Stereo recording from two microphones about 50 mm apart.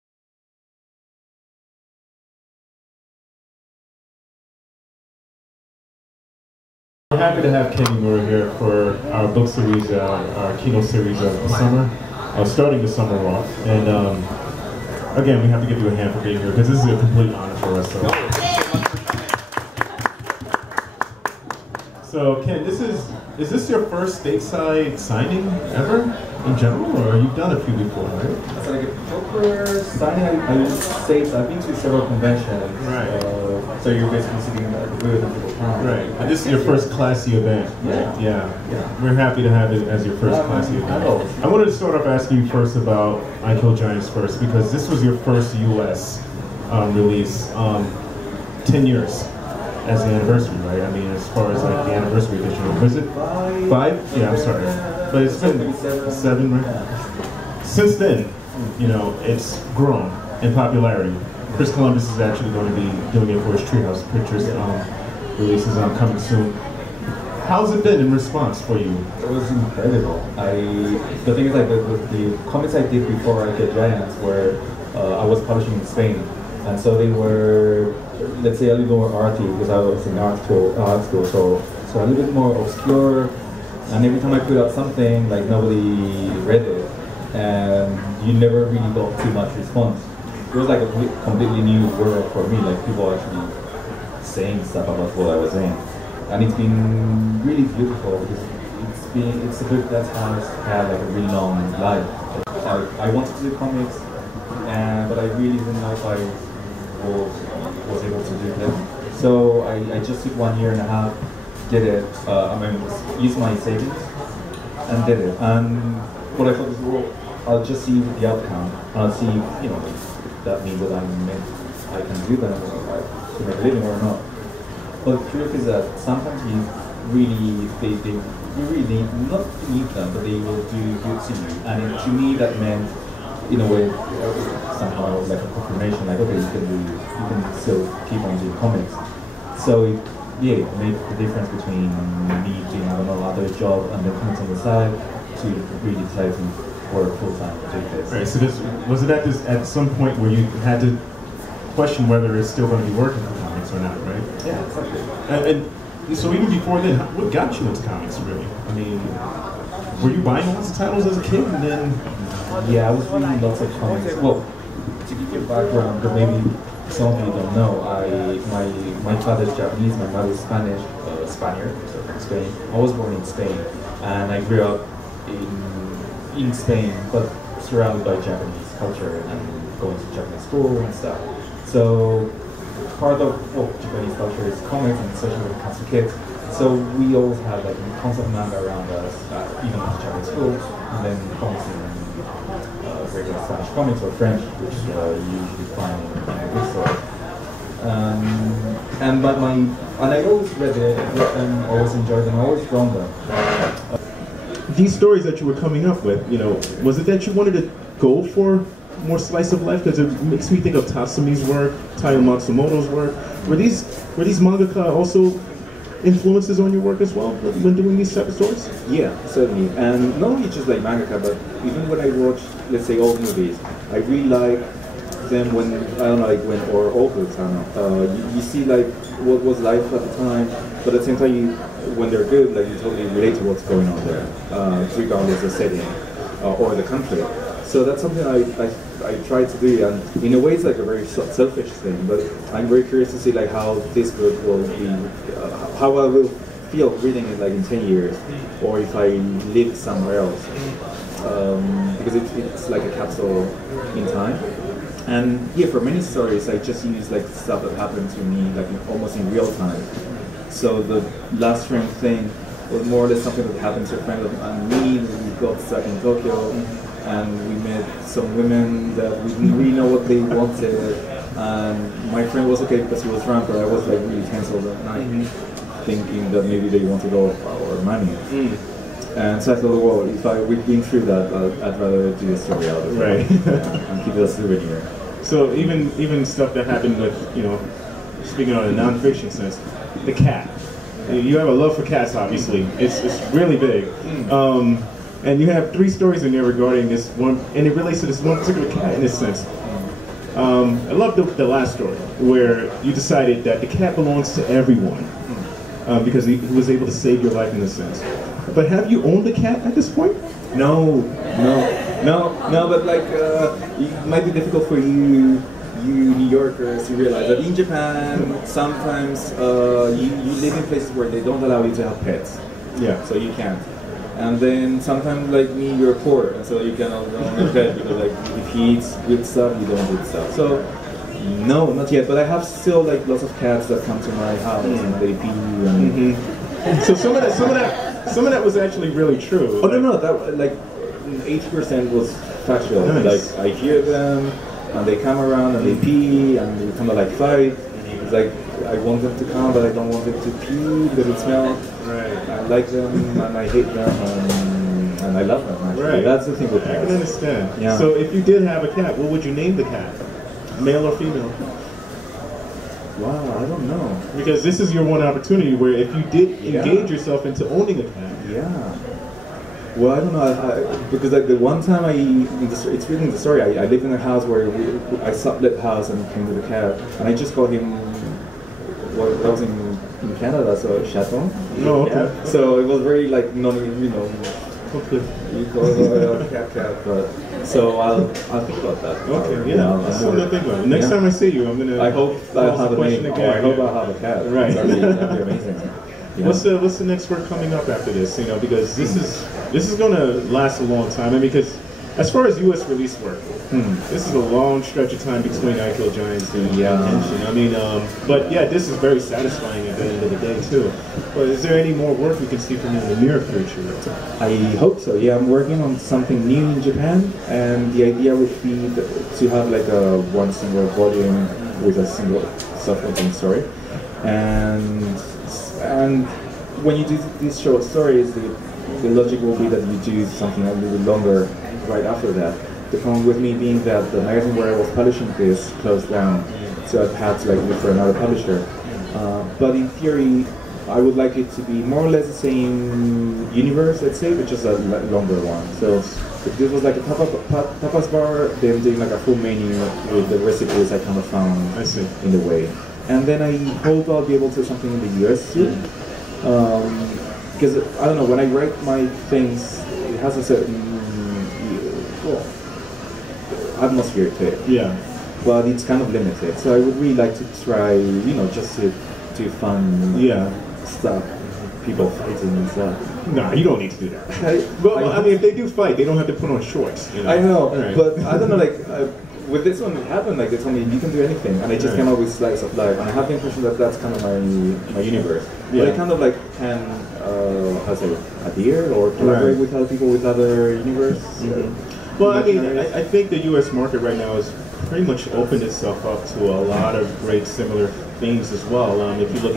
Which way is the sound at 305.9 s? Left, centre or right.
Centre.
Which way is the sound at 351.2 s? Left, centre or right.
Centre.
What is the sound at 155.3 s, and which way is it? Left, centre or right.
A man's voice, centre.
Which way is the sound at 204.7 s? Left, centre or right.
Centre.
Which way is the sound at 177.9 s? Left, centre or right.
Centre.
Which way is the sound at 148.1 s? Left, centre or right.
Centre.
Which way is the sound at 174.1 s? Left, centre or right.
Centre.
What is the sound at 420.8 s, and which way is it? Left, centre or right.
Speech, centre.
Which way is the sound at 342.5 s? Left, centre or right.
Centre.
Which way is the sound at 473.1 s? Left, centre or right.
Centre.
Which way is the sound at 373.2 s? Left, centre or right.
Centre.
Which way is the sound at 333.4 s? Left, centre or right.
Centre.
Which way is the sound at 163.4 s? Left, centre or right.
Centre.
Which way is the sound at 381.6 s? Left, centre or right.
Centre.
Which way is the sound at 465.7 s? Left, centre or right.
Centre.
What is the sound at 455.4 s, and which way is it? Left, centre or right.
A man's voice, centre.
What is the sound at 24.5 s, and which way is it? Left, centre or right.
Speech, centre.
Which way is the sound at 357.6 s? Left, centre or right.
Centre.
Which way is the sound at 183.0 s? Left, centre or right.
Centre.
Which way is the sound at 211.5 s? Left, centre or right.
Centre.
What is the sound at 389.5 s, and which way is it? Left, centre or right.
A man's voice, centre.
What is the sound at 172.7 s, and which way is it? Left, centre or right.
Speech, centre.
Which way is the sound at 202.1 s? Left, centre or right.
Centre.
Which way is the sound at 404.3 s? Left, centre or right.
Centre.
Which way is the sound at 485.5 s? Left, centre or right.
Centre.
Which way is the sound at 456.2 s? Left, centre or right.
Centre.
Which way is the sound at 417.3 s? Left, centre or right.
Centre.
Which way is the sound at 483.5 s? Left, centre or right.
Centre.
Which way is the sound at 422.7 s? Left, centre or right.
Centre.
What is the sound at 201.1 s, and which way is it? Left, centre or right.
Speech, centre.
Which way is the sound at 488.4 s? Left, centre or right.
Centre.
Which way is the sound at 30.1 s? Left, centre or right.
Centre.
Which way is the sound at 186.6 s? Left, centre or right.
Right.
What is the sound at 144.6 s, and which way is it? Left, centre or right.
A man's voice, centre.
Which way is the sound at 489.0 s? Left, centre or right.
Centre.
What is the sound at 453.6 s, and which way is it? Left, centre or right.
Speech, centre.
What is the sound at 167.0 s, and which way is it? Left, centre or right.
A man's voice, centre.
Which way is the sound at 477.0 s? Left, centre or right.
Centre.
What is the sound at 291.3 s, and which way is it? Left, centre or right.
A man's voice, centre.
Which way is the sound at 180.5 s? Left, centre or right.
Right.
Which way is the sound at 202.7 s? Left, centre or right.
Right.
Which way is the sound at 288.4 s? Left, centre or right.
Centre.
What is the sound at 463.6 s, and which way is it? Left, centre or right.
Speech, centre.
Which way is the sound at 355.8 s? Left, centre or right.
Centre.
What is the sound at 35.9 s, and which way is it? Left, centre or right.
Speech, centre.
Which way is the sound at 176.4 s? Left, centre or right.
Centre.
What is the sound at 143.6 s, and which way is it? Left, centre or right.
Speech, right.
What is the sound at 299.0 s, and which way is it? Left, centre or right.
A man's voice, centre.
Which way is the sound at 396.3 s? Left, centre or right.
Centre.